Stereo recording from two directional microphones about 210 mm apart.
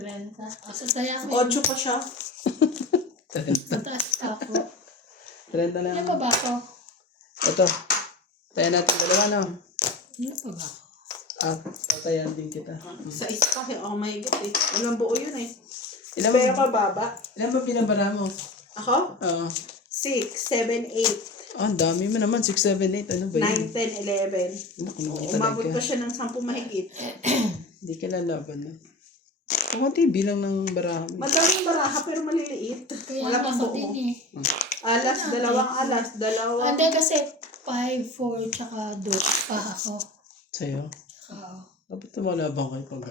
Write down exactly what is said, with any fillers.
Ocho pa siya. Mataas ka ako. trenta na. Ano pa ba ako? Ito. Tayo natin dalawa, no? Ano pa ba ako? Ah, tatayan din kita. Sa isa ka, oh my God eh. Walang buo yun eh. Ilan Pero pa baba? Ilan ba pinabara mo? Ako? Oo. six, seven, eight. Ah, ang dami mo naman. six, seven, eight. Ano ba yun? nine, ten, eleven. Umabot pa siya ng ten mahigit. Hindi ka lalaban na. Kumati bilang ng baraha. Madaming baraha pero maliliit. Kaya wala pang buo. Eh. Alas, dalawang alas, dalawa. Hindi kasi five, four, tsaka two pa ako. Sa'yo? Oo. Dapat tumalaban kayo pag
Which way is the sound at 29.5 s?
30° left (ahead or behind).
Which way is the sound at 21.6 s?
60° left (ahead or behind).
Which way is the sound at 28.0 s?
50° left (ahead or behind).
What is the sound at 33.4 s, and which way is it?
A woman's voice, 30° right (ahead or behind).